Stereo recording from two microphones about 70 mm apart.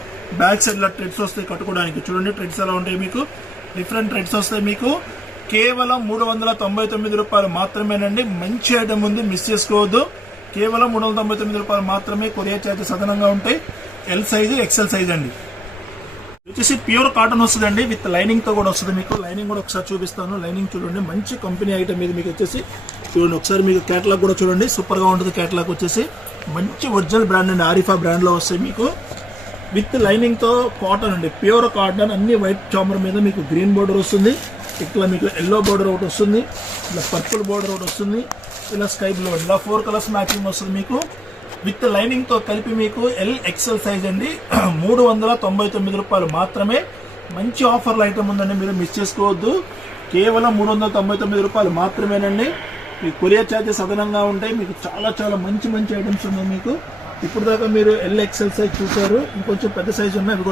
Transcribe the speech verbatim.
Back side ఇలా threads వస్తాయి కట్టుకోవడానికి. చూడండి థ్రెడ్స్ ఎలా ఉంటాయి, మీకు డిఫరెంట్ థ్రెడ్స్ వస్తాయి. మీకు కేవలం మూడు వందల తొంభై తొమ్మిది రూపాయలు మాత్రమేనండి. మంచి ఐటమ్ ఉంది, మిస్ చేసుకోవద్దు. కేవలం మూడు వందల తొంభై తొమ్మిది రూపాయలు మాత్రమే. కొరియర్ చార్జెస్ అదనంగా ఉంటాయి. ఎల్ సైజు, ఎక్సెల్ సైజ్ అండి. వచ్చేసి ప్యూర్ కాటన్ వస్తుందండి, విత్ లైనింగ్ తో కూడా వస్తుంది. మీకు లైనింగ్ కూడా ఒకసారి చూపిస్తాను. లైనింగ్ చూడండి, మంచి కంపెనీ ఐటమ్ ఇది. మీకు వచ్చేసి చూడండి ఒకసారి, మీకు కేటలాగ్ కూడా చూడండి, సూపర్ గా ఉంటుంది. కేటలాగ్ వచ్చేసి మంచి ఒరిజినల్ బ్రాండ్ అండి, ఆరిఫా బ్రాండ్ లో వస్తాయి. మీకు విత్ లైనింగ్ తో కాటన్ అండి, ప్యూర్ కాటన్. అన్ని వైట్ చామర్ మీద మీకు గ్రీన్ బోర్డర్ వస్తుంది. ఇట్లా మీకు ఎల్లో బోర్డర్ ఒకటి వస్తుంది, ఇలా పర్పుల్ బోర్డర్ ఒకటి వస్తుంది, ఇలా స్కై బ్లూ, ఇలా ఫోర్ కలర్స్ మ్యాచింగ్ వస్తుంది. మీకు విత్ లైనింగ్ తో కలిపి మీకు ఎల్ ఎక్సెల్ సైజ్ అండి. మూడు వందల తొంభై తొమ్మిది రూపాయలు మాత్రమే. మంచి ఆఫర్లు ఐటమ్ ఉందండి, మీరు మిస్ చేసుకోవద్దు. కేవలం మూడు వందల తొంభై తొమ్మిది రూపాయలు మాత్రమేనండి. మీకు కొరియర్ ఛార్జెస్ అదనంగా ఉంటాయి. మీకు చాలా చాలా మంచి మంచి ఐటమ్స్ ఉన్నాయి. మీకు ఇప్పుడు దాకా మీరు ఎల్ ఎక్సెల్ సైజ్ చూసారు, ఇంకొంచెం పెద్ద సైజ్ ఉన్నాయి.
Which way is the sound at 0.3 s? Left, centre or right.
Left.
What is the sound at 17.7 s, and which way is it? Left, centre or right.
Speech, centre.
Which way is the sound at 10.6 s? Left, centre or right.
Left.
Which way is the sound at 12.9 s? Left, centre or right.
Left.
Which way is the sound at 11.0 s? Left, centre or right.
Left.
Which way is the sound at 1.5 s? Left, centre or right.
Left.